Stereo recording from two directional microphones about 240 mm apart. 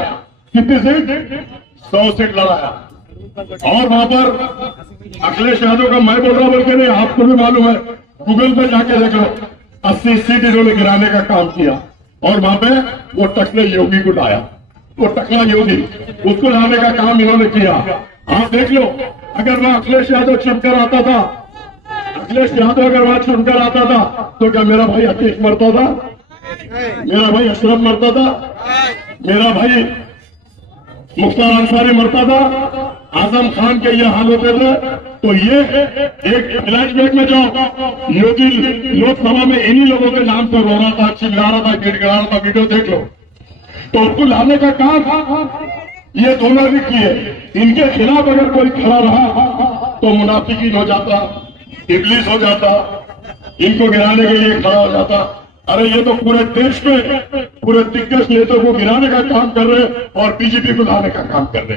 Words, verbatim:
कितने से सौ सीट लड़ाया और वहां पर अखिलेश यादव का मैं बोल रहा बोल के नहीं, आपको भी मालूम है, गूगल पे जाके देख लो, अस्सी सीट इन्होंने गिराने का काम किया और वहां पे वो टकले योगी को लाया, वो टकला योगी उसको लाने का काम इन्होंने किया। आप देख लो, अगर वहां अखिलेश यादव चुनकर आता था, अखिलेश यादव अगर वहां चुनकर आता था तो क्या मेरा भाई अतीक मरता था? मेरा भाई अशरफ मरता था? मेरा भाई मुख्तार अंसारी मरता था? आजम खान के ये हाल होते थे? तो ये एक फ्लैशबैक में जो योगी लोकसभा में इन्हीं लोगों के नाम पर रो रहा था, चिल्ला रहा था, गिड़गिड़ा रहा था, वीडियो देख लो। तो उसको लाने का काम ये दोनों भी किए। इनके खिलाफ अगर कोई खड़ा रहा तो मुनाफिकीन हो जाता, इब्लिस हो जाता, इनको गिराने के लिए खड़ा हो जाता। अरे ये तो पूरे देश में पूरे दिग्गज नेताओं को गिराने का काम कर रहे हैं और बीजेपी को लाने का काम कर रहे हैं।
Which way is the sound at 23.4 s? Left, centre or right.
Left.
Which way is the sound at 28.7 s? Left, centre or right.
Left.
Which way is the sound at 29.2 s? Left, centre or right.
Left.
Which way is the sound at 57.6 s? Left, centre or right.
Left.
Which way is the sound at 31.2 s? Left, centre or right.
Left.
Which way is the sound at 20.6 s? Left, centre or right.
Left.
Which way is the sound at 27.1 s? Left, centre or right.
Left.